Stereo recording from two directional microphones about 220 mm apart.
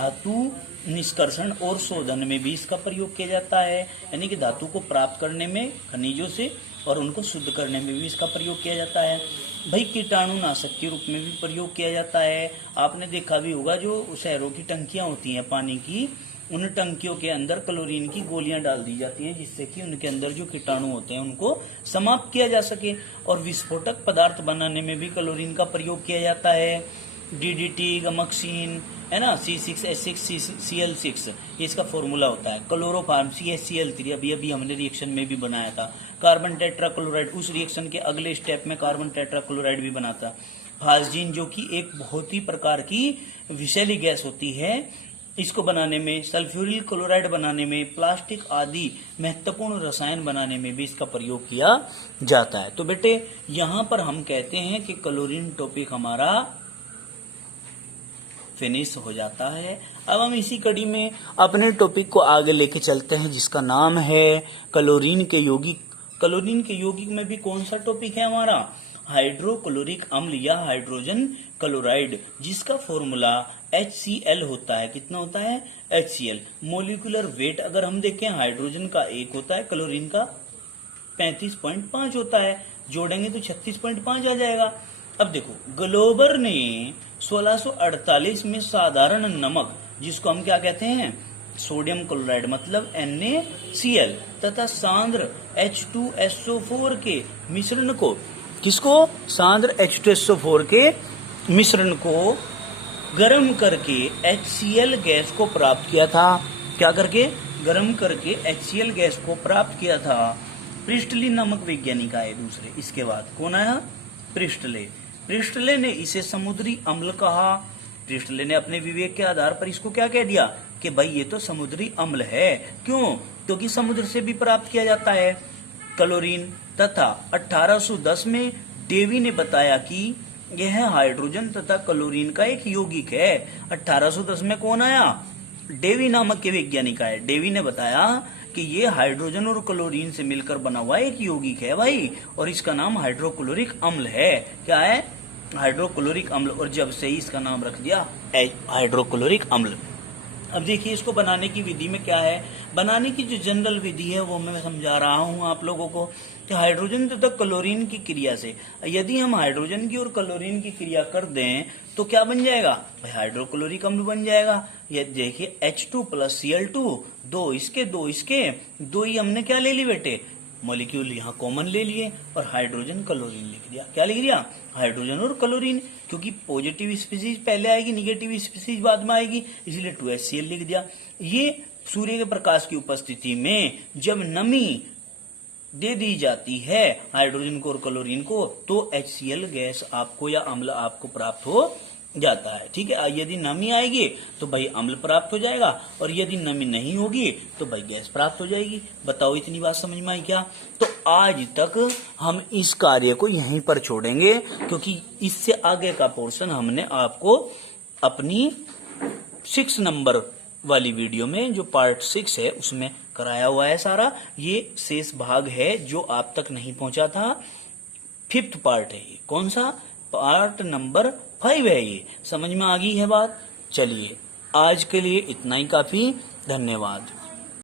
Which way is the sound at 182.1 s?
35° left (ahead or behind).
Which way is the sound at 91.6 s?
40° left (ahead or behind).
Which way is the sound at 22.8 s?
35° left (ahead or behind).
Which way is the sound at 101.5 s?
25° left (ahead or behind).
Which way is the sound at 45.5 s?
35° left (ahead or behind).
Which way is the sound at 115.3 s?
45° left (ahead or behind).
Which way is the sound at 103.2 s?
35° left (ahead or behind).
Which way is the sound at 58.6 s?
30° left (ahead or behind).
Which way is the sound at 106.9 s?
30° left (ahead or behind).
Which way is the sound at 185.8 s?
40° left (ahead or behind).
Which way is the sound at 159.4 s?
40° left (ahead or behind).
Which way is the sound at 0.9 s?
35° left (ahead or behind).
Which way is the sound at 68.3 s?
35° left (ahead or behind).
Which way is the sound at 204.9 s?
25° left (ahead or behind).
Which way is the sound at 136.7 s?
40° left (ahead or behind).